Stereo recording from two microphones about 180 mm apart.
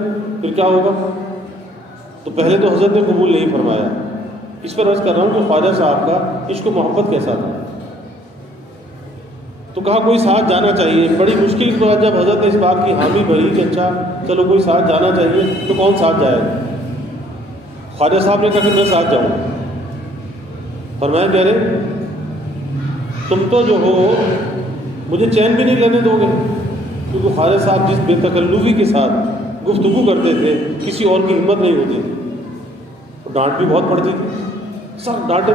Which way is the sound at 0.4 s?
35° right (ahead or behind).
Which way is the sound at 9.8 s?
35° right (ahead or behind).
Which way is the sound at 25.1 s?
35° right (ahead or behind).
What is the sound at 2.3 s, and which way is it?
A man's voice, 35° right (ahead or behind).